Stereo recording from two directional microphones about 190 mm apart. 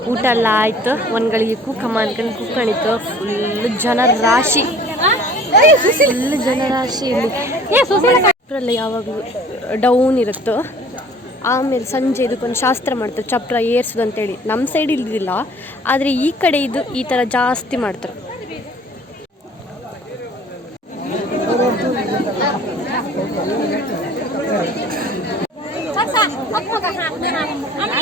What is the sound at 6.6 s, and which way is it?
A woman's voice, 20° right (ahead or behind).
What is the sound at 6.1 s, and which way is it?
A woman's voice, 10° right (ahead or behind).